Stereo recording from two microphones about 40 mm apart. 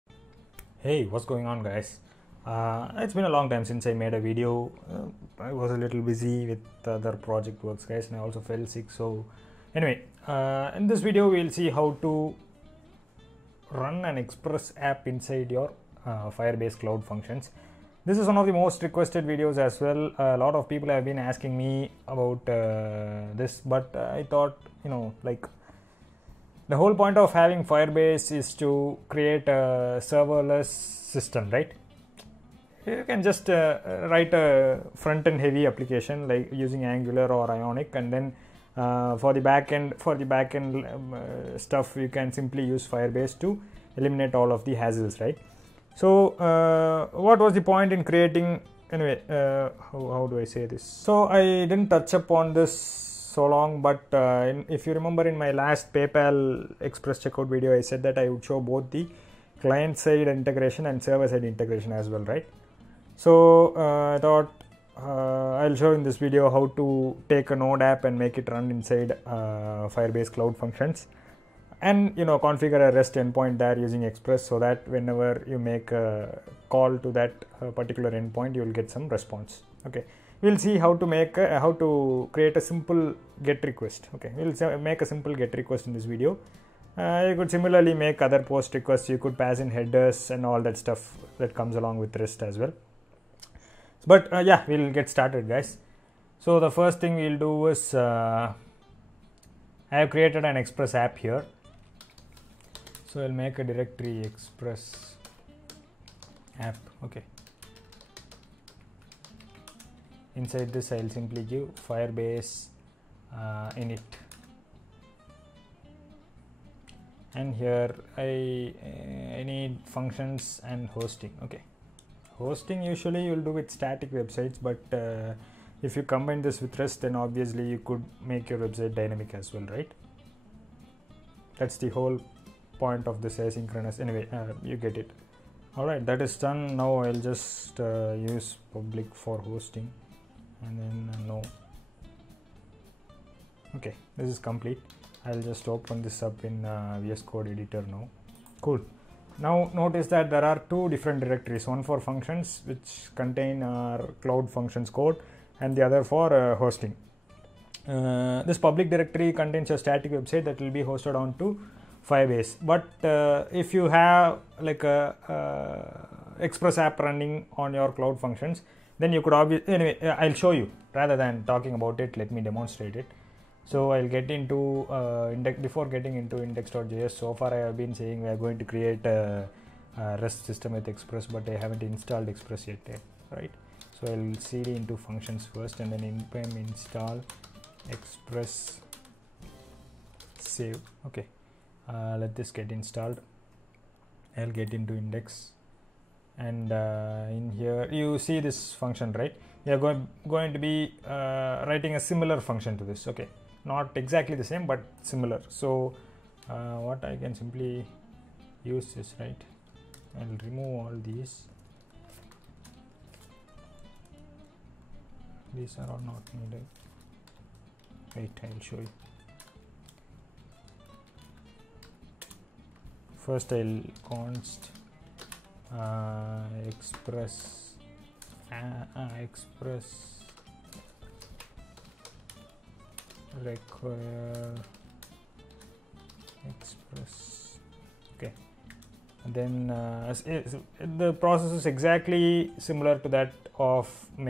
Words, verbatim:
Hey, what's going on, guys? Uh, it's been a long time since I made a video. uh, I was a little busy with other project works, guys, and I also fell sick. So anyway, uh, in this video we'll see how to run an Express app inside your uh, Firebase Cloud Functions. This is one of the most requested videos as well. A lot of people have been asking me about uh, this, but uh, I thought, you know, like, the whole point of having Firebase is to create a serverless system, right? You can just uh, write a front-end heavy application like using Angular or Ionic, and then uh, for the backend, for the backend um, uh, stuff, you can simply use Firebase to eliminate all of the hassles, right? So, uh, what was the point in creating? Anyway, uh, how, how do I say this? So, I didn't touch upon this so long, but uh, in, if you remember in my last PayPal Express checkout video, I said that I would show both the client side integration and server side integration as well, right? So uh, I thought uh, I'll show in this video how to take a Node app and make it run inside uh, Firebase Cloud Functions, and you know, configure a REST endpoint there using Express, so that whenever you make a call to that uh, particular endpoint, you will get some response. Okay. We'll see how to make a, how to create a simple GET request. Okay, we'll make a simple GET request in this video. Uh, you could similarly make other POST requests. You could pass in headers and all that stuff that comes along with REST as well. But uh, yeah, we'll get started, guys. So the first thing we'll do is uh, I have created an Express app here. So I'll make a directory Express app. Okay. Inside this, I'll simply give Firebase uh, init, and here I I need functions and hosting. Okay, hosting usually you'll do with static websites, but uh, if you combine this with REST, then obviously you could make your website dynamic as well, right? That's the whole point of this asynchronous. Anyway, uh, you get it. All right, that is done. Now I'll just uh, use public for hosting. And then uh, no. Okay, this is complete. I'll just open this up in uh, V S Code editor now. Cool. Now notice that there are two different directories, one for functions which contain our cloud functions code, and the other for uh, hosting. Uh, this public directory contains a static website that will be hosted onto Firebase. But uh, if you have like a uh, Express app running on your cloud functions, then you could obviously, anyway, I'll show you rather than talking about it. Let me demonstrate it. So I'll get into uh, index before getting into index dot J S. So far I have been saying we are going to create a, a REST system with Express, but I haven't installed Express yet, right? So I'll cd into functions first, and then npm install Express save. Okay, uh, let this get installed. I'll get into index. And uh, in here you see this function, right? We are going, going to be uh, writing a similar function to this. Okay, not exactly the same, but similar. So uh, what I can simply use is, right, I'll remove all these. These are all not needed. Wait, I'll show you. First I'll const Uh, express uh, uh, express require express. Okay, and then uh, the process is exactly similar to that of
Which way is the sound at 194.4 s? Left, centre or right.
Centre.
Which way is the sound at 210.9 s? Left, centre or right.
Right.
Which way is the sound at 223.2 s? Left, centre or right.
Right.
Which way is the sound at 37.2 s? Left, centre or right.
Right.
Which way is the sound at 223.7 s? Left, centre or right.
Centre.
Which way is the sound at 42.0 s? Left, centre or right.
Centre.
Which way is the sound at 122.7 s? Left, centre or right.
Centre.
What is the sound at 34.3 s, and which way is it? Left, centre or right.
Speech, right.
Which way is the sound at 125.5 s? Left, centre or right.
Right.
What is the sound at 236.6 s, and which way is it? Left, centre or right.
Speech, right.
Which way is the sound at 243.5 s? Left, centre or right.
Right.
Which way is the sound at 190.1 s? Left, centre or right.
Right.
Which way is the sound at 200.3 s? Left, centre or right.
Centre.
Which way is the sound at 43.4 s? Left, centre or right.
Right.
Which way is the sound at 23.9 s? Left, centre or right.
Right.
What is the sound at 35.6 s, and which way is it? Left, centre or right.
Speech, centre.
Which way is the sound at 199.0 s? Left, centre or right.
Centre.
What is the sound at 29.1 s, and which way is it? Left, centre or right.
Speech, centre.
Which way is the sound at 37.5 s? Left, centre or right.
Right.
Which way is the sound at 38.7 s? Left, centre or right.
Right.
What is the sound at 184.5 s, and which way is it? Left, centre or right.
Speech, right.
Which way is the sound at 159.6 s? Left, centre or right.
Right.